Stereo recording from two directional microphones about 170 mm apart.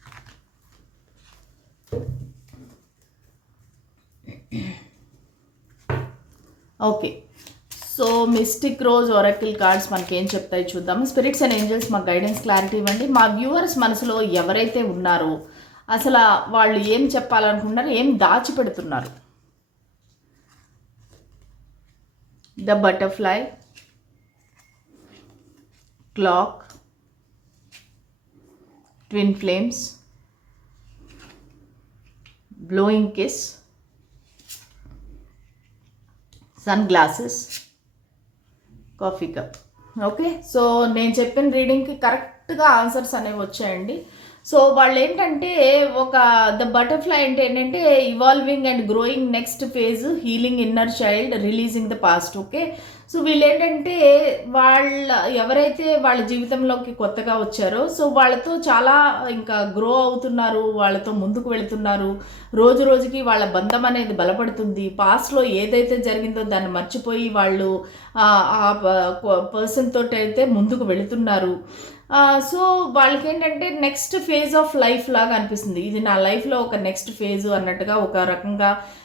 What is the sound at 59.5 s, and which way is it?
Speech, 30° left (ahead or behind).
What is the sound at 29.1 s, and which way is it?
Speech, 5° right (ahead or behind).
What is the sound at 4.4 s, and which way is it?
Throat clearing, 35° left (ahead or behind).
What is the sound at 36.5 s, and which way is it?
A woman's voice, 5° right (ahead or behind).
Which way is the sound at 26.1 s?
10° right (ahead or behind).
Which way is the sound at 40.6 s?
25° left (ahead or behind).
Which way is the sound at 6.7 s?
25° left (ahead or behind).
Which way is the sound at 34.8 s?
10° right (ahead or behind).